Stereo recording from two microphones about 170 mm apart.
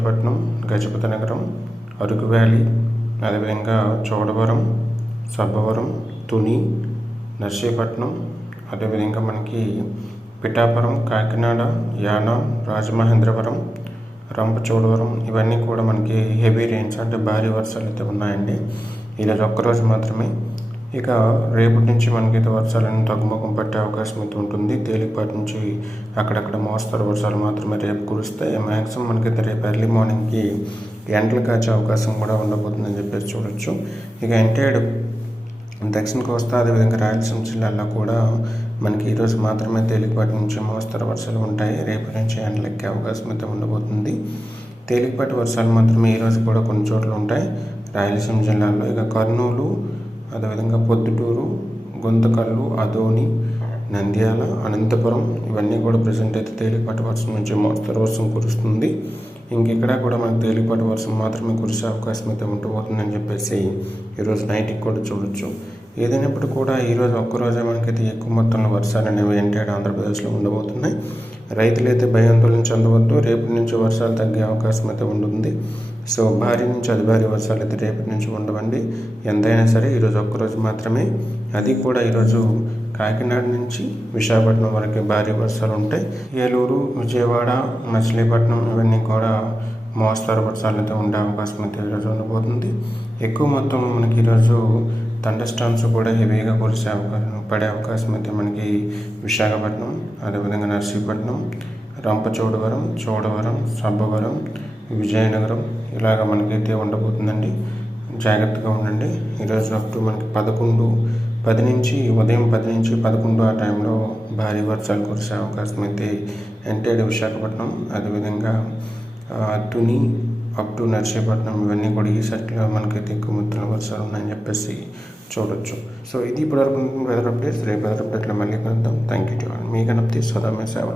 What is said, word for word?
పట్నం, గజపతి నగరం, అరకు వ్యాలీ, అదేవిధంగా చోడవరం, సబ్బవరం, తుని, నర్సీపట్నం, అదేవిధంగా మనకి పిఠాపురం, కాకినాడ, యానాం, రాజమహేంద్రవరం, రంపచోడవరం ఇవన్నీ కూడా మనకి హెవీ రెయిన్స్ అంటే భారీ వర్షాలు అయితే ఉన్నాయండి. ఈరోజు ఒక్కరోజు మాత్రమే. ఇక రేపటి నుంచి మనకైతే వర్షాలను తగ్గుముఖం పట్టే అవకాశం అయితే ఉంటుంది. తేలికపాటి నుంచి అక్కడక్కడ మోస్తరు వర్షాలు మాత్రమే రేపు కురుస్తాయి. మ్యాక్సిమం మనకైతే రేపు ఎర్లీ మార్నింగ్కి ఎండలు కాచే అవకాశం కూడా ఉండబోతుందని చెప్పేసి చూడొచ్చు. ఇక ఎంటైర్ దక్షిణ కోస్తా అదేవిధంగా రాయలసీమ జిల్లాల్లో కూడా మనకి ఈరోజు మాత్రమే తేలికపాటి నుంచి మోస్తరు వర్షాలు ఉంటాయి. రేపు నుంచి ఎండలు ఎక్కే అవకాశం అయితే ఉండబోతుంది. తేలికపాటి వర్షాలు మాత్రమే ఈరోజు కూడా కొన్ని చోట్ల ఉంటాయి రాయలసీమ జిల్లాల్లో. ఇక కర్నూలు, అదేవిధంగా పొద్దుటూరు, గుంతకల్లు, అదోని, నంద్యాల, అనంతపురం ఇవన్నీ కూడా ప్రజెంట్ అయితే తేలికపాటి వర్షం నుంచి మోస్తరు వర్షం కురుస్తుంది. ఇంకెక్కడ కూడా మనకు తేలికపాటి వర్షం మాత్రమే కురిసే అవకాశం అయితే ఉండిపోతుందని చెప్పేసి ఈరోజు నైట్కి కూడా చూడొచ్చు. ఏదైనప్పుడు కూడా ఈరోజు ఒక్కరోజే మనకైతే ఎక్కువ మొత్తంలో వర్షాలు అనేవి ఎంటైర్ ఆంధ్రప్రదేశ్లో ఉండబోతున్నాయి. రైతులైతే భయాందోళన చెందవద్దు. రేపటి నుంచి వర్షాలు తగ్గే అవకాశం అయితే ఉంటుంది. సో భారీ నుంచి అతి భారీ వర్షాలు అయితే రేపటి నుంచి ఉండవండి. ఎంతైనా సరే ఈరోజు ఒక్కరోజు మాత్రమే. అది కూడా ఈరోజు కాకినాడ నుంచి విశాఖపట్నం వరకు భారీ వర్షాలు ఉంటాయి. ఏలూరు, విజయవాడ, మచిలీపట్నం ఇవన్నీ కూడా మోస్తరు వర్షాలు అయితే ఉండే అవకాశం అయితే ఈరోజు ఉండబోతుంది. ఎక్కువ మొత్తం మనకి ఈరోజు థండర్ స్టార్మ్స్ కూడా హెవీగా కురిసే అవకాశం పడే అవకాశం అయితే మనకి విశాఖపట్నం, అదేవిధంగా నర్సీపట్నం, రంపచోడవరం, చోడవరం, సబ్బవరం, విజయనగరం ఇలాగ మనకైతే ఉండబోతుందండి. జాగ్రత్తగా ఉండండి. ఈరోజు అప్ టు మనకి పదకొండు పది నుంచి ఉదయం పది నుంచి పదకొండు ఆ టైంలో భారీ వర్షాలు కురిసే అవకాశం అయితే ఎంటైర్ విశాఖపట్నం, అదేవిధంగా తుని అప్ టు నర్సీపట్నం ఇవన్నీ కూడా ఈ సర్కిల్లో మనకైతే ఎక్కువ మొత్తంలో వర్షాలు ఉన్నాయని చెప్పేసి చూడొచ్చు. సో ఇది ఇప్పటివరకు వెదర్ అప్డేట్స్. రేపు వెదర్ అప్డేట్లో మళ్ళీ కలుద్దాం. Thank you to all. మీ గణపతి సదా మే సేవ.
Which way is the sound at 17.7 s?
5° left (ahead or behind).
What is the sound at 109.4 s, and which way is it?
A man's voice, 5° left (ahead or behind).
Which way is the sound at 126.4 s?
5° left (ahead or behind).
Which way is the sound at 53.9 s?
Centre (ahead or behind).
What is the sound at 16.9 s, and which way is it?
A man's voice, 20° left (ahead or behind).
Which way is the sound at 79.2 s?
Centre (ahead or behind).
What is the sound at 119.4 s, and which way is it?
A man's voice, 5° left (ahead or behind).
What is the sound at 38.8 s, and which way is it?
Speech, centre (ahead or behind).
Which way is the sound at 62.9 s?
5° left (ahead or behind).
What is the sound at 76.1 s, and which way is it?
Speech, centre (ahead or behind).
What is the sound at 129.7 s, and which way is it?
A man's voice, 5° left (ahead or behind).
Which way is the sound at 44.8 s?
Centre (ahead or behind).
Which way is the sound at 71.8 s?
Centre (ahead or behind).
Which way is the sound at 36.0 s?
20° left (ahead or behind).